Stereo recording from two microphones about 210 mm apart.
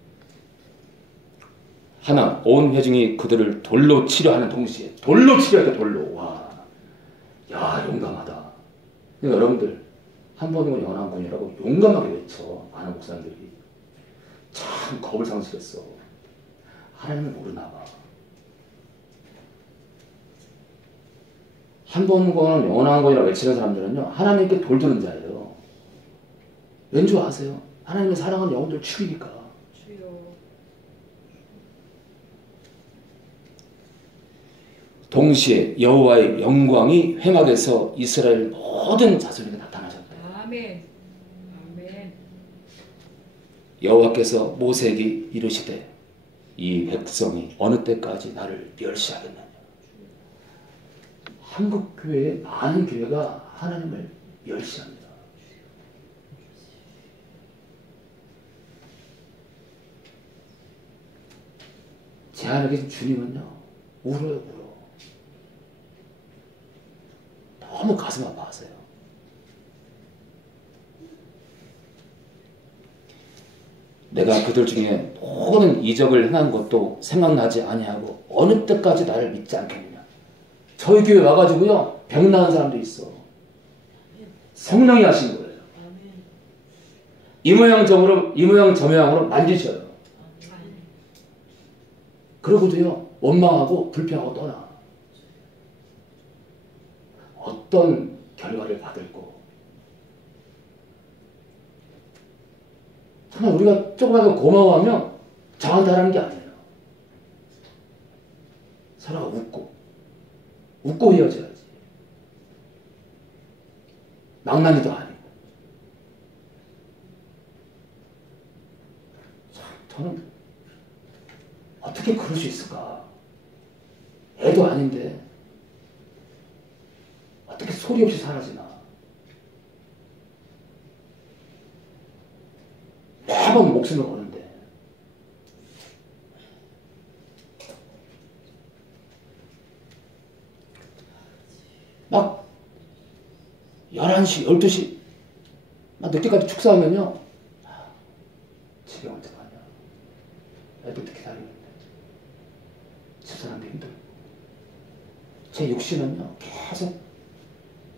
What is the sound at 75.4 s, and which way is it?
Speech, 30° right (ahead or behind).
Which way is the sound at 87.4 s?
15° right (ahead or behind).